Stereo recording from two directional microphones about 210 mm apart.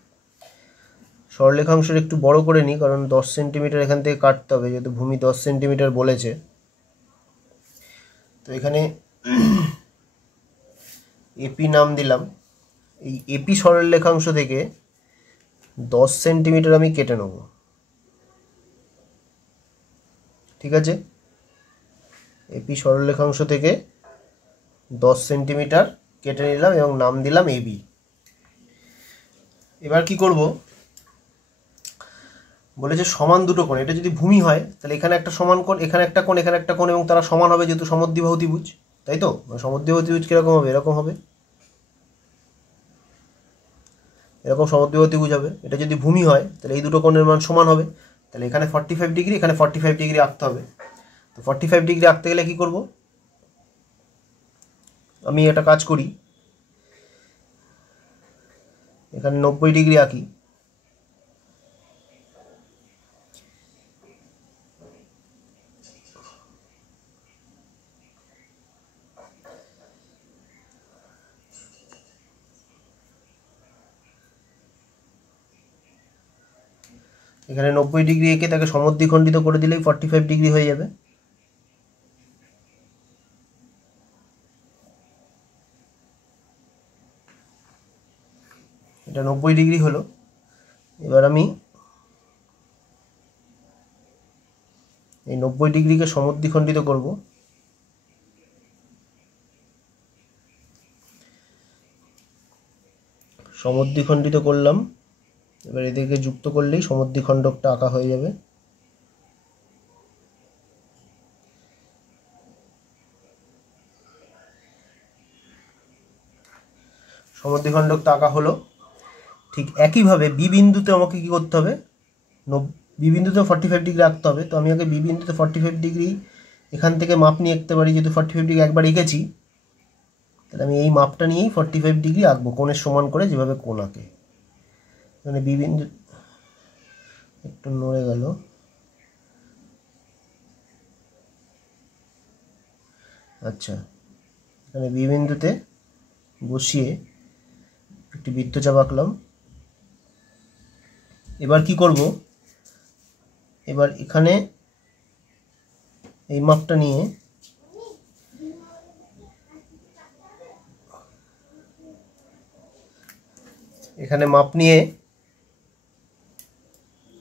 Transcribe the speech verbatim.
সরলরেখাংশটা একটু বড় করে নিই, কারণ দশ সেন্টিমিটার এখান থেকে কাটতে হবে, যেহেতু ভূমি দশ সেন্টিমিটার বলেছে। তো এখানে এপি নাম দিলাম। এই এপি সরলরেখাংশ থেকে দশ সেন্টিমিটার আমি কেটে নেব, ঠিক আছে? এপি সরলরেখাংশ থেকে দশ সেন্টিমিটার কেটে নিলাম এবং নাম দিলাম এবি। এবার কি করব, বলেছে সমান দুটো কোণ। এটা যদি ভূমি হয় তাহলে এখানে একটা সমান কোণ, এখানে একটা কোণ, এখানে একটা কোণ, এবং তারা সমান হবে যেহেতু সমদ্বিবাহু ত্রিভুজ, তাই তো? সমদ্বিবাহু ত্রিভুজ কিরকম হবে? এরকম হবে, এরকম সমদ্বিবাহু ত্রিভুজ হবে। এটা যদি ভূমি হয় তাহলে এই দুটো কোণের মান সমান হবে, তাহলে এখানে ফর্টি ফাইভ ডিগ্রি, এখানে ফর্টি ফাইভ ডিগ্রি আঁকতে হবে। তো ফর্টি ফাইভ ডিগ্রি আঁকতে গেলে কী করব, আমি একটা কাজ করি, এখানে নব্বই ডিগ্রি আঁকি, এখানে নব্বই ডিগ্রি এঁকে তাকে সমদ্বিখণ্ডিত করে দিলেই ফর্টি ফাইভ ডিগ্রি হয়ে যাবে। এটা নব্বই ডিগ্রি হলো। এবার আমি এই নব্বই ডিগ্রিকে সমদ্বিখণ্ডিত করব। সমদ্বিখণ্ডিত করলাম, এবার এদেরকে যুক্ত করলেই সমদ্বিখণ্ডকটা আঁকা হয়ে যাবে। সমদ্বিখণ্ডকটা আঁকা হলো। ঠিক একইভাবে বি বিন্দুতে আমাকে কি করতে হবে, বি বিন্দুতে ফর্টি ফাইভ ডিগ্রি আঁকতে হবে। তো আমি আগে বি বিন্দুতে ফর্টি ফাইভ ডিগ্রি এখান থেকে মাপ নিয়ে আঁকতে পারি, যেহেতু ফর্টি ফাইভ ডিগ্রি একবার এঁকেছি, তাহলে আমি এই মাপটা নিয়েই ফর্টি ফাইভ ডিগ্রি আঁকবো, কোণের সমান করে যেভাবে কোণ আঁকে। মানে বি বিন্দু একটু নড়ে গেল, আচ্ছা, এখানে বি বিন্দুতে বসিয়ে একটি বৃত্তচাপ আঁকলাম। এবার কি করব, এবার এখানে এই মাপটা নিয়ে এখানে মাপ নিয়ে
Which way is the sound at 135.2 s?
15° left (ahead or behind).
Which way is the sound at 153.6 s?
25° left (ahead or behind).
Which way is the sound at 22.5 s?
20° left (ahead or behind).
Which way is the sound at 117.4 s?
15° left (ahead or behind).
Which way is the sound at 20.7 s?
20° left (ahead or behind).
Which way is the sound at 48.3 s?
10° left (ahead or behind).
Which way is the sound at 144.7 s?
15° left (ahead or behind).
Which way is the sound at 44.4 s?
15° left (ahead or behind).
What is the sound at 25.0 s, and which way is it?
Speech, 15° left (ahead or behind).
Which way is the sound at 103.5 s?
25° left (ahead or behind).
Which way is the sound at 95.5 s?
15° left (ahead or behind).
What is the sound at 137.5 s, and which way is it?
Speech, 20° left (ahead or behind).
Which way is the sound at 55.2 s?
20° left (ahead or behind).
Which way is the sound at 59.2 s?
20° left (ahead or behind).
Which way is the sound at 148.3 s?
15° left (ahead or behind).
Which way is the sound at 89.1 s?
10° left (ahead or behind).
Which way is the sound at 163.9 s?
Centre (ahead or behind).